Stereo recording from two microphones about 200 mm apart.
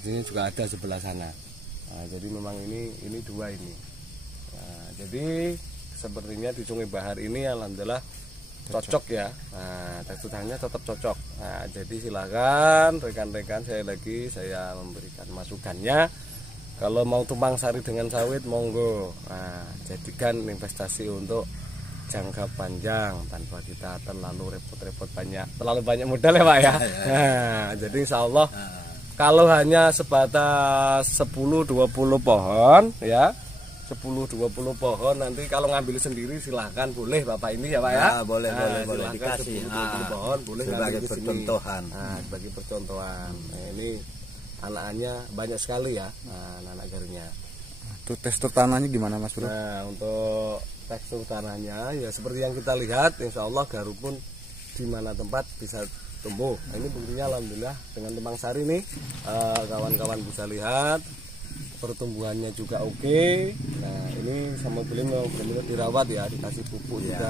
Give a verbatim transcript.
Sini juga ada sebelah sana. Nah, jadi memang ini ini dua ini. Nah, jadi sepertinya di Sungai Bahar ini alhamdulillah cocok ya. Nah, tekstur tanahnya tetap cocok. Nah, jadi silakan rekan-rekan, saya lagi saya memberikan masukannya. Kalau mau tumpang sari dengan sawit monggo. Nah, jadikan investasi untuk jangka panjang tanpa kita terlalu repot-repot banyak, terlalu banyak modal ya Pak ya. Nah, jadi insya Allah kalau hanya sebatas sepuluh dua puluh pohon ya, sepuluh dua puluh pohon, nanti kalau ngambil sendiri silahkan boleh Bapak ini ya Pak ya. Nah, boleh, nah, boleh, boleh dikasih sepuluh dua puluh pohon, boleh sebagai percontohan. Nah, sebagai percontohan. Nah, ini anak-anaknya banyak sekali ya, nah, anak garingnya. Itu tekstur tanahnya gimana Mas Bro? Nah, untuk tekstur tanahnya ya seperti yang kita lihat, insya Allah garu pun di mana tempat bisa tumbuh. Nah, ini buktinya alhamdulillah dengan tumpang sari nih, kawan-kawan uh, bisa lihat pertumbuhannya juga oke. Okay. Nah, ini sama beliau memang benar-benar dirawat ya, dikasih pupuk ya. Juga.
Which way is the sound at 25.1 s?
5° right (ahead or behind).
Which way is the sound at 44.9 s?
15° right (ahead or behind).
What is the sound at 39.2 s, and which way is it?
A man's voice, 10° left (ahead or behind).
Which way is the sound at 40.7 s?
15° left (ahead or behind).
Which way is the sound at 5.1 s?
Centre (ahead or behind).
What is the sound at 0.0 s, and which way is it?
Speech, 60° right (ahead or behind).